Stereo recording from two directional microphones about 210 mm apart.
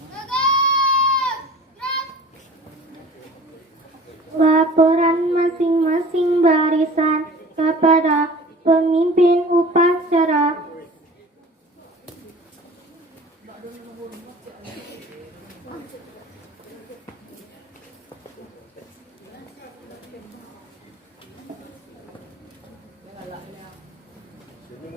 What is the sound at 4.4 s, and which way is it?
Female singing, 35° right (ahead or behind).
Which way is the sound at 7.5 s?
35° right (ahead or behind).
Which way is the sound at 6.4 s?
30° right (ahead or behind).